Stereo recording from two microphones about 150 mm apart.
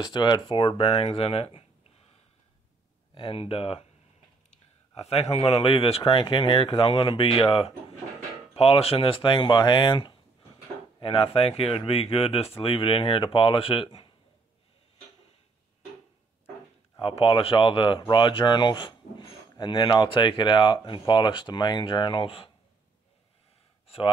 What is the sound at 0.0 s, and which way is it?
Speech, 30° left (ahead or behind).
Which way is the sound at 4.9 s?
45° left (ahead or behind).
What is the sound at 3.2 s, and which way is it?
Speech, 40° left (ahead or behind).